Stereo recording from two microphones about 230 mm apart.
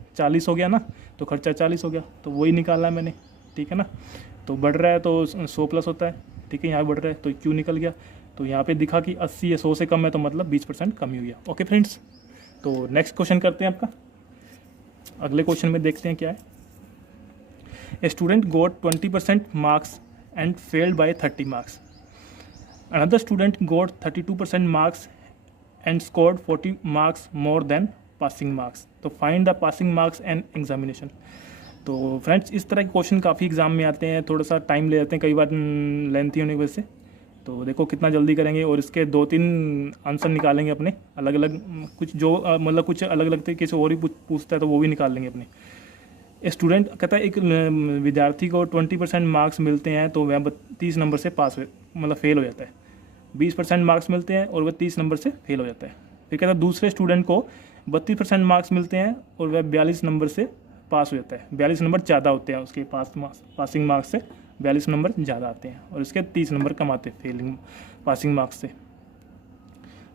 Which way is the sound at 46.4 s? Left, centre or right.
Right.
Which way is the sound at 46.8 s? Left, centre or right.
Right.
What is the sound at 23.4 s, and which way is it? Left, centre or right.
Speech, right.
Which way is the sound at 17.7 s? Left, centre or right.
Right.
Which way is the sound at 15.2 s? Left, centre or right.
Right.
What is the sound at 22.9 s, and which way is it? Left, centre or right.
Speech, right.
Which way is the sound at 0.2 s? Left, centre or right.
Right.